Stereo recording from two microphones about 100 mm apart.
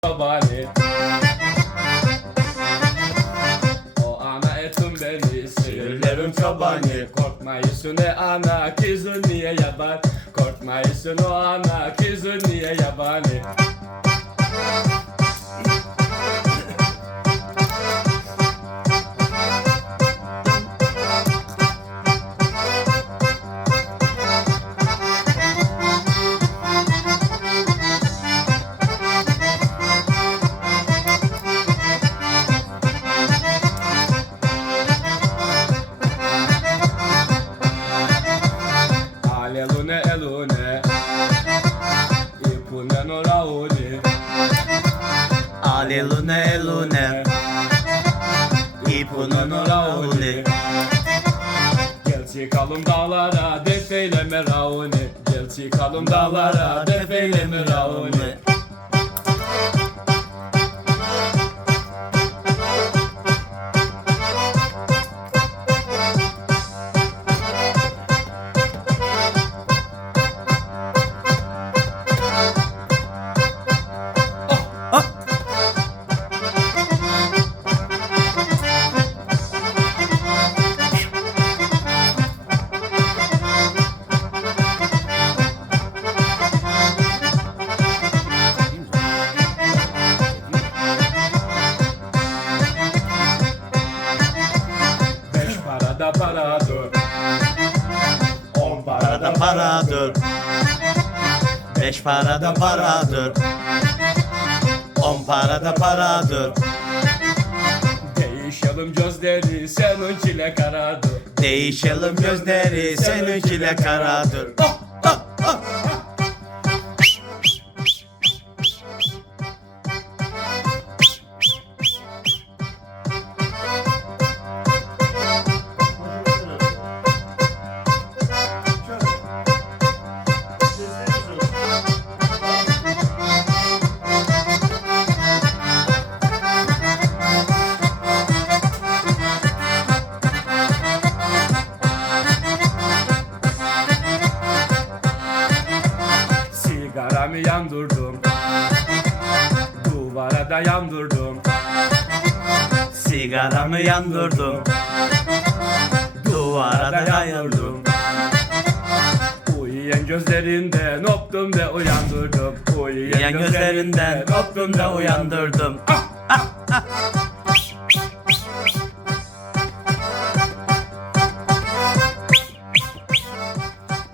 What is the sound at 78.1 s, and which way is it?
Music, 10° right (ahead or behind).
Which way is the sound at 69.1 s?
5° left (ahead or behind).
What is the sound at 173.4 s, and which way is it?
Music, 10° right (ahead or behind).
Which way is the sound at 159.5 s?
15° left (ahead or behind).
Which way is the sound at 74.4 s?
15° right (ahead or behind).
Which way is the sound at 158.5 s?
15° right (ahead or behind).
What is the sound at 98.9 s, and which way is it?
Accordion, 10° right (ahead or behind).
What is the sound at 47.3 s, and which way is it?
Accordion, centre (ahead or behind).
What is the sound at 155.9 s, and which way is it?
Music, 20° right (ahead or behind).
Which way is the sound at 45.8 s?
Centre (ahead or behind).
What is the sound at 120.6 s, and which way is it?
Whistle, centre (ahead or behind).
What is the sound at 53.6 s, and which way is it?
Music, 45° left (ahead or behind).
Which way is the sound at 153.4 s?
20° left (ahead or behind).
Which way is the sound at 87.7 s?
15° right (ahead or behind).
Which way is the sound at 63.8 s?
5° right (ahead or behind).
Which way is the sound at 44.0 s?
5° right (ahead or behind).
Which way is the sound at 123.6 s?
10° right (ahead or behind).